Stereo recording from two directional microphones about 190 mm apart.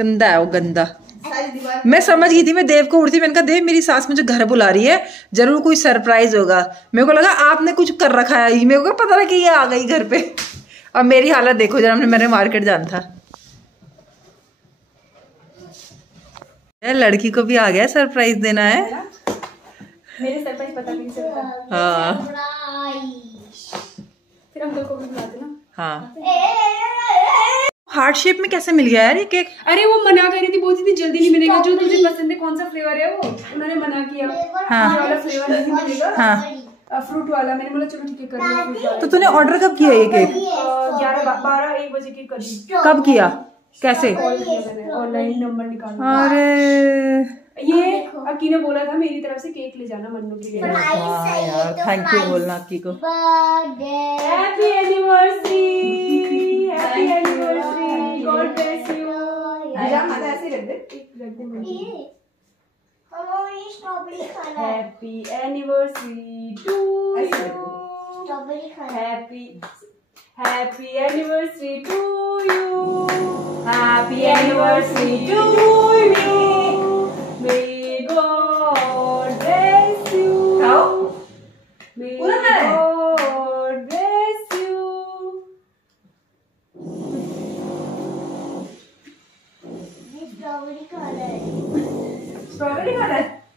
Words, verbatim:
गंदा है वो, गंदा। मैं समझ गई थी, मैं देव को उड़ती, मैंने कहा देव मेरी सास मुझे घर बुला रही है, जरूर कोई सरप्राइज होगा। मेरे को लगा आपने कुछ कर रखा है, मेरे को पता था कि ये आ गई घर पे। अब मेरी हालत देखो जरा, हमने मेरे मार्केट जाना था। लड़की को भी आ गया सरप्राइज देना है। मेरे सरप्राइज पता नहीं चलता। हाँ फिर अंकल को भी बुला देना। हाँ हार्ट शेप में कैसे मिल गया यार ये केक? अरे वो मना कर रही थी, बहुत इतनी जल्दी नहीं मिलेगा, जो तुझे पसंद है कौन सा फ्लेवर है वो उन्होंने मना किया। हाँ वाला फ्लेवर नहीं मिलेगा। हाँ फ्रूट वाला। मैंने बोला चलो ठीक है कर लो। तो तूने ऑर्डर कब किया ये केक? ग्यारह बारह एक बजे के करीब। कब किया, कैसे? ऑनलाइन नंबर निकाला। अरे ये अक्की ने बोला था मेरी तरफ से केक ले जाना मन्नू के लिए। यार थैंक यू बोलना अक्की को। Happy anniversary, happy anniversary, God bless you. आजा माता ऐसे रख दे, रख दे। हमारी स्ट्रॉबेरी खाना। Happy anniversary to you. Strawberry खाना। Happy happy anniversary to you. Happy anniversary to you. May God bless you. How? May God bless you. ये strawberry खाना है। स्ट्रॉबेरी खाना है?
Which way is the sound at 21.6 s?
Centre (ahead or behind).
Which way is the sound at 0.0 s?
5° right (ahead or behind).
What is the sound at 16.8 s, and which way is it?
Speech, 5° left (ahead or behind).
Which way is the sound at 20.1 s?
Centre (ahead or behind).